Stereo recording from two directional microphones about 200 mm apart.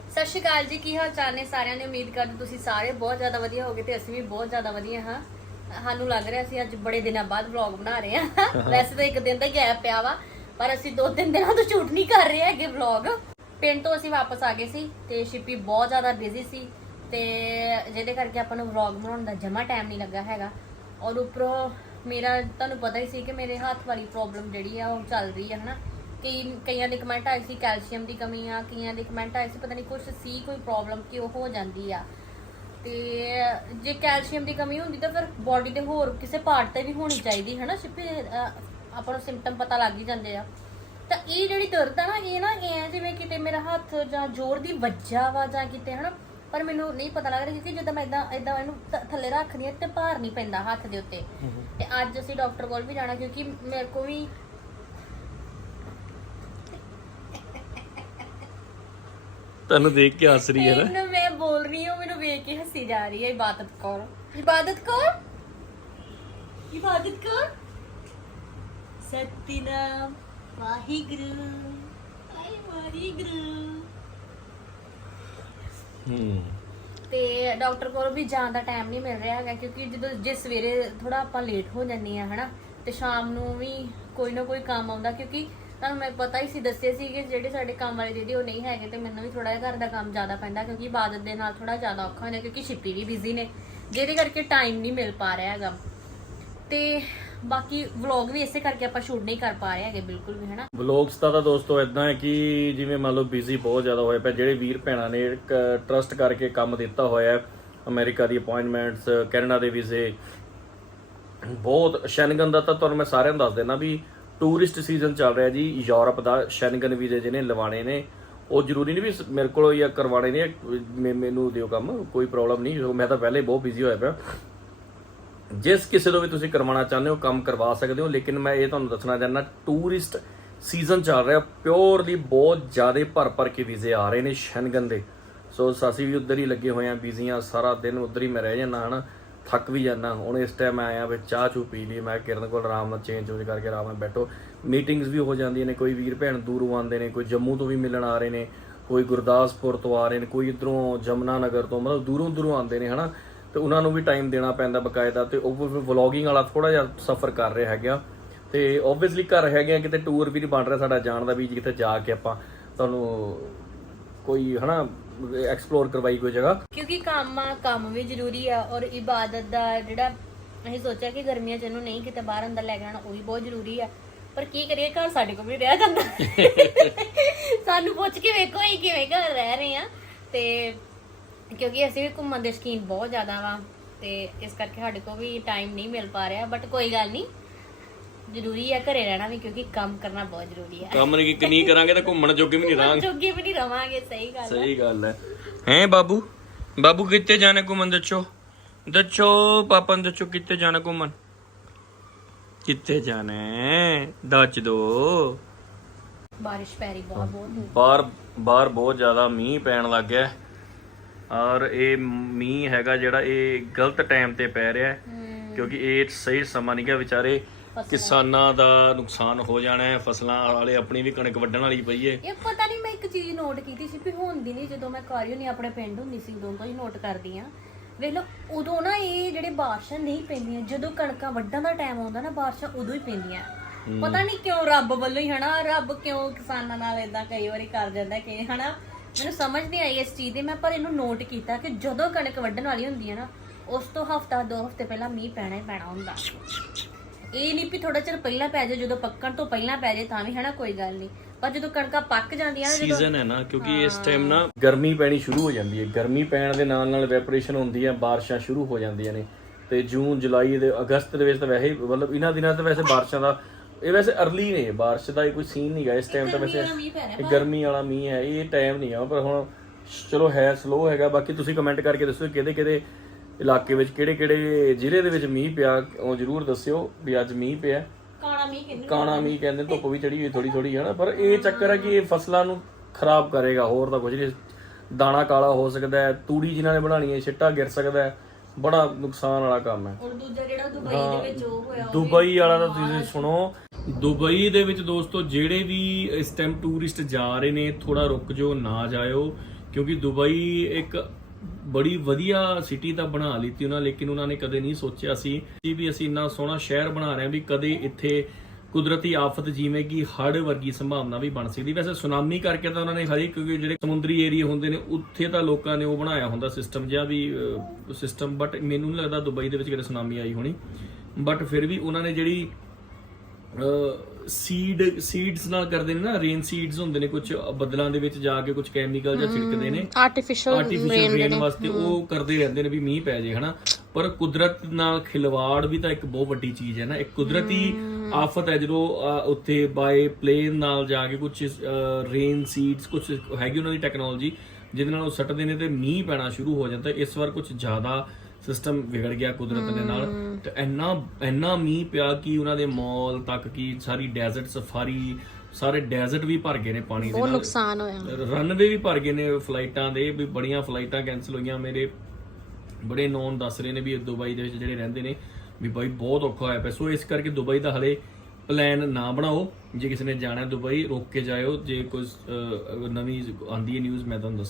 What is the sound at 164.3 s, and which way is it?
A woman's voice, 10° right (ahead or behind).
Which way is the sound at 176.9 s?
15° right (ahead or behind).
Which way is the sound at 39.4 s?
20° right (ahead or behind).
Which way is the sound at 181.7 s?
5° right (ahead or behind).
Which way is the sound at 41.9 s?
20° right (ahead or behind).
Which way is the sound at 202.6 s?
10° right (ahead or behind).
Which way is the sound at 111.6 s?
15° right (ahead or behind).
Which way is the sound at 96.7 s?
20° right (ahead or behind).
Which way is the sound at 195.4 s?
5° right (ahead or behind).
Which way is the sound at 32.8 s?
20° right (ahead or behind).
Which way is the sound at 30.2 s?
20° right (ahead or behind).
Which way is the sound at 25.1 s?
20° right (ahead or behind).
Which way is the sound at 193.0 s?
5° right (ahead or behind).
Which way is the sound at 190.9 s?
30° left (ahead or behind).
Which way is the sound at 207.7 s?
10° left (ahead or behind).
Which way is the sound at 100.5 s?
10° right (ahead or behind).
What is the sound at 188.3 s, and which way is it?
Speech, 5° right (ahead or behind).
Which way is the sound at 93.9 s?
35° left (ahead or behind).